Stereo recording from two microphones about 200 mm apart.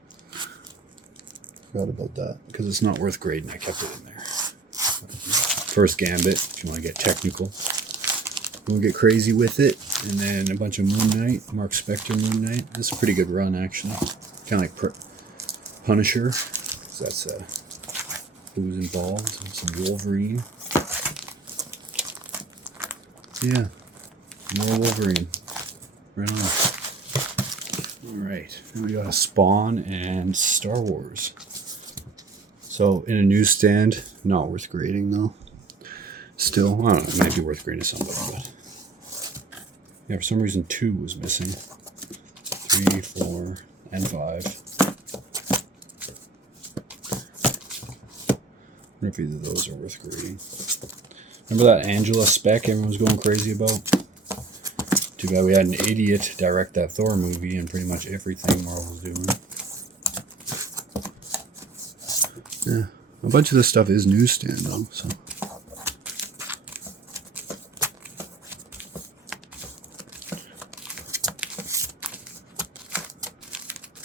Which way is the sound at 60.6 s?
15° right (ahead or behind).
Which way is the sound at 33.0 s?
40° right (ahead or behind).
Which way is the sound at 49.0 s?
40° right (ahead or behind).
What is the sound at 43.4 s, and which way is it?
Speech, 40° right (ahead or behind).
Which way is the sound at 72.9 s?
10° right (ahead or behind).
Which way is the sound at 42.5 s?
20° right (ahead or behind).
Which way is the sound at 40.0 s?
40° right (ahead or behind).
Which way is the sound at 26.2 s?
55° right (ahead or behind).